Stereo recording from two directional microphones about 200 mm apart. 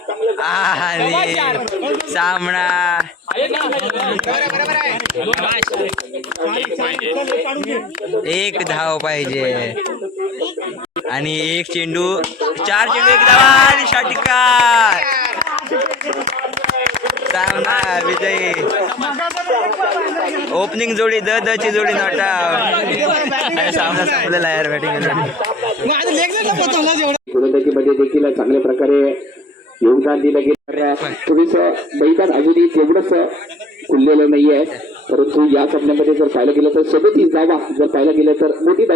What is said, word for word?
सामना एक धाव पाहिजे आणि एक चेंडू चार चेंडू एक धाव आणि षटकार सामना विजयी ओपनिंग जोडी द द ची जोडी नॉट आउट आणि सामना संपलेला आहे बॅटिंग मध्ये देखील चांगल्या प्रकारे योगदान दिलं गेलं थोडीस मैदान अजूनही तेवढंच खुललेलं नाहीये परंतु या सामन्यामध्ये जर पाहायला गेलं तर सदतीस धावा जर पाहायला गेलं तर मोठी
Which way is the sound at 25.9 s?
45° right (ahead or behind).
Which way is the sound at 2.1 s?
Centre (ahead or behind).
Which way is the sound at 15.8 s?
45° right (ahead or behind).